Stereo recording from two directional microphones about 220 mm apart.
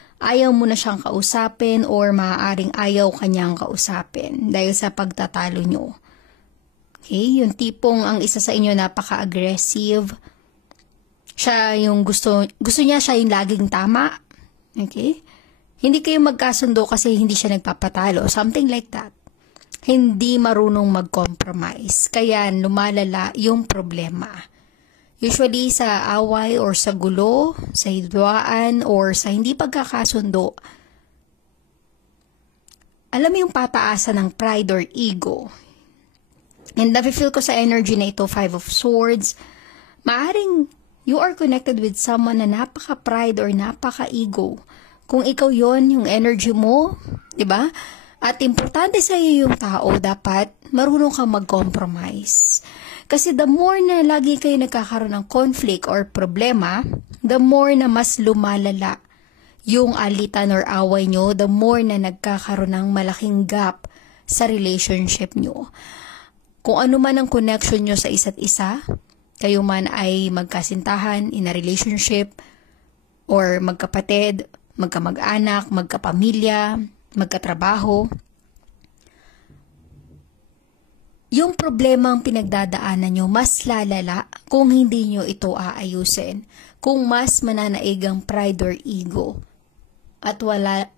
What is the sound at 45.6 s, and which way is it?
Speech, 45° left (ahead or behind).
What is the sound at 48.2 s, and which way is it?
Speech, 40° left (ahead or behind).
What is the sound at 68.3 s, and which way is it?
A woman's voice, 45° left (ahead or behind).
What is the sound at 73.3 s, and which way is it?
A woman's voice, 45° left (ahead or behind).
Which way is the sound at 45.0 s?
45° left (ahead or behind).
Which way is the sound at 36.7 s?
45° left (ahead or behind).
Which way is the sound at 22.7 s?
45° left (ahead or behind).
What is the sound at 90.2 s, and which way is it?
A woman's voice, 30° left (ahead or behind).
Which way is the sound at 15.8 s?
45° left (ahead or behind).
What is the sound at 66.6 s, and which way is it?
Speech, 45° left (ahead or behind).